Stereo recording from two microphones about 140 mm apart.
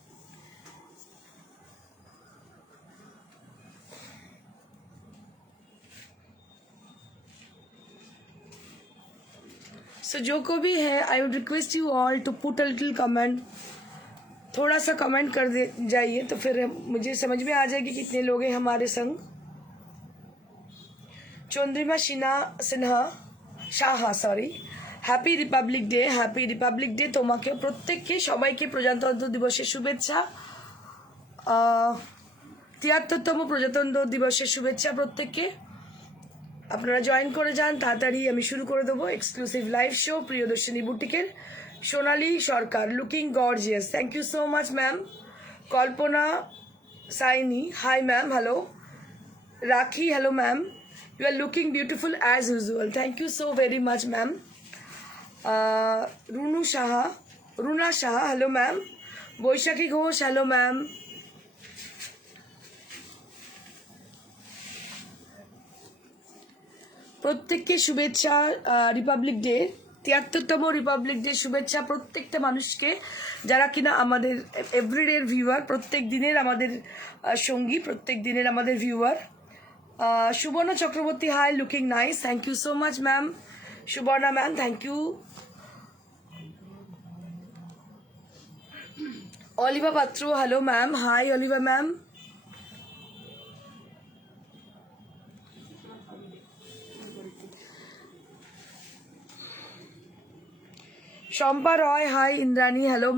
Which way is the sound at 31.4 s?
25° left (ahead or behind).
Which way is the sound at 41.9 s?
15° left (ahead or behind).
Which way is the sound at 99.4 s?
15° left (ahead or behind).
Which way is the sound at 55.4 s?
10° left (ahead or behind).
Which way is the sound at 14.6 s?
30° left (ahead or behind).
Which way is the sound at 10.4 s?
35° left (ahead or behind).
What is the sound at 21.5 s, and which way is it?
A woman's voice, 15° left (ahead or behind).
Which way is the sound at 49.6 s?
5° left (ahead or behind).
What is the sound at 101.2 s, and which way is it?
A woman's voice, 10° left (ahead or behind).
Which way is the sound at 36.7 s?
30° left (ahead or behind).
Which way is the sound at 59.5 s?
15° left (ahead or behind).